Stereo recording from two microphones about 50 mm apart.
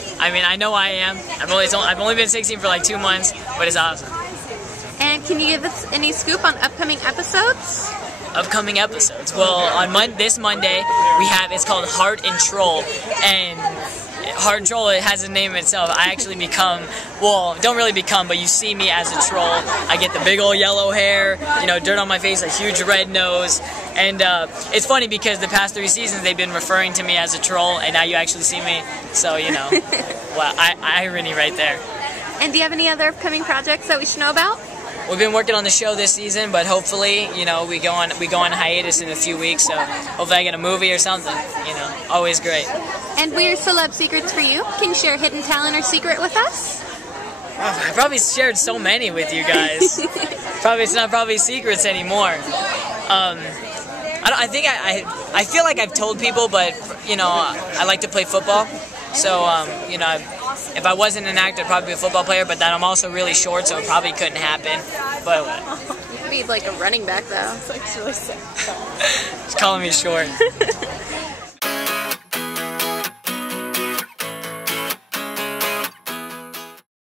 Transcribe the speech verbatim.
I mean, I know I am. I've only, I've only been sixteen for like two months, but it's awesome. And can you give us any scoop on upcoming episodes? Upcoming episodes. Well, on mon this Monday we have, it's called Heart and Troll, and Heart and Troll, it has a name itself. I actually become, well, don't really become, but you see me as a troll. I get the big old yellow hair, you know, dirt on my face, a huge red nose, and uh, it's funny because the past three seasons they've been referring to me as a troll, and now you actually see me, so you know, well, I, irony right there. And do you have any other upcoming projects that we should know about? We've been working on the show this season, but hopefully, you know, we go on we go on hiatus in a few weeks, so hopefully I get a movie or something, you know, always great. And weird celeb secrets for you. Can you share a hidden talent or secret with us? Oh, I probably shared so many with you guys. Probably it's not probably secrets anymore. Um, I, don't, I think I, I I feel like I've told people, but you know, I like to play football, so um, you know. I've, If I wasn't an actor, I'd probably be a football player, but then I'm also really short, so it probably couldn't happen. But you could be like a running back, though. It's like really sick. Just calling me short.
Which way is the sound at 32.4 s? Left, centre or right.
Right.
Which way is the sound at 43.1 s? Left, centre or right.
Right.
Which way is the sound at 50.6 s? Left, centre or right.
Centre.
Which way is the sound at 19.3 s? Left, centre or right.
Centre.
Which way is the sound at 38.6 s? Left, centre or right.
Centre.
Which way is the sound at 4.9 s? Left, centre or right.
Right.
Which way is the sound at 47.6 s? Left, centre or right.
Centre.